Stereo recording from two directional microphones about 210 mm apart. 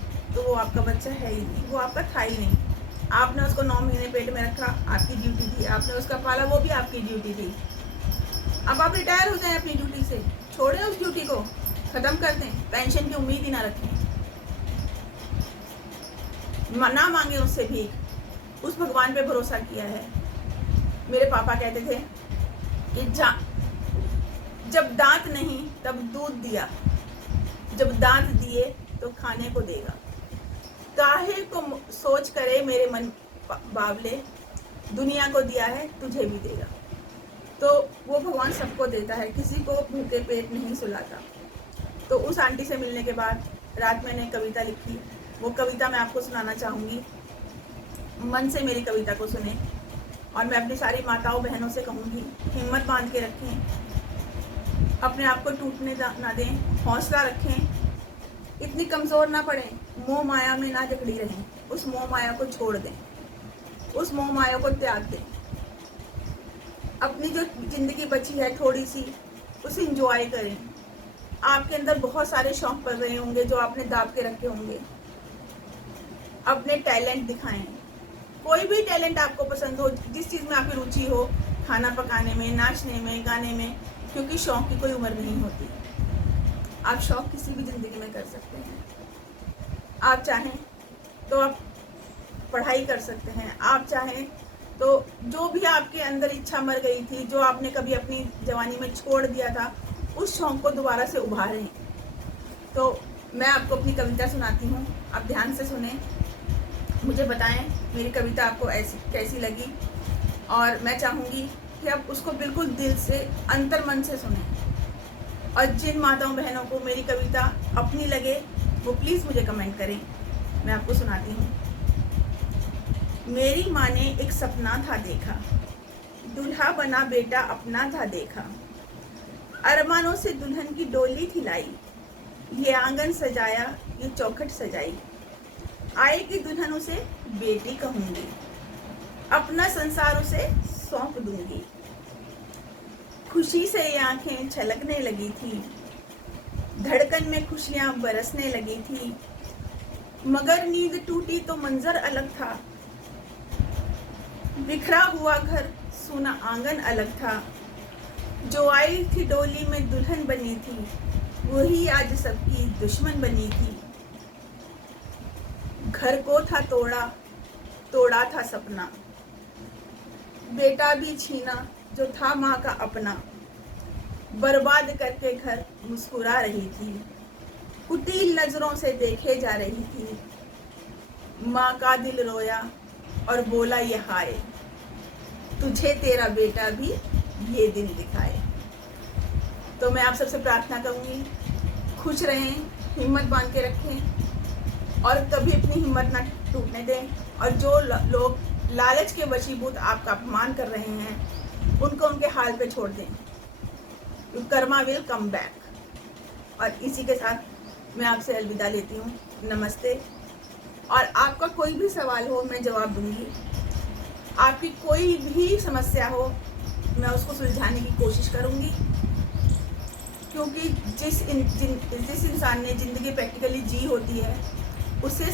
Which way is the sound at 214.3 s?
15° left (ahead or behind).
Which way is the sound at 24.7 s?
15° left (ahead or behind).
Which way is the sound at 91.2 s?
15° left (ahead or behind).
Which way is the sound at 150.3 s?
15° left (ahead or behind).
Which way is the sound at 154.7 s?
15° left (ahead or behind).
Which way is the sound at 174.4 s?
15° left (ahead or behind).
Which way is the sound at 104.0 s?
15° left (ahead or behind).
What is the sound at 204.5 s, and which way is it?
A woman's voice, 15° left (ahead or behind).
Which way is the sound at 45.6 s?
15° left (ahead or behind).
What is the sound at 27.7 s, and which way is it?
A woman's voice, 15° left (ahead or behind).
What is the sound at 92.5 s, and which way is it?
A woman's voice, 15° left (ahead or behind).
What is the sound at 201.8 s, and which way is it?
A woman's voice, 15° left (ahead or behind).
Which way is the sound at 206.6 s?
15° left (ahead or behind).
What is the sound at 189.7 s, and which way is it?
A woman's voice, 15° left (ahead or behind).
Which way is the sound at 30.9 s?
15° left (ahead or behind).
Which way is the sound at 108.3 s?
15° left (ahead or behind).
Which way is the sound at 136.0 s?
15° left (ahead or behind).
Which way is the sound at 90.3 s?
15° left (ahead or behind).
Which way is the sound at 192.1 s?
15° left (ahead or behind).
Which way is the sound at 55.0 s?
15° left (ahead or behind).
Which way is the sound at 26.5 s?
15° left (ahead or behind).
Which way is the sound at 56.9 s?
15° left (ahead or behind).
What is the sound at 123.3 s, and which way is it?
A woman's voice, 10° left (ahead or behind).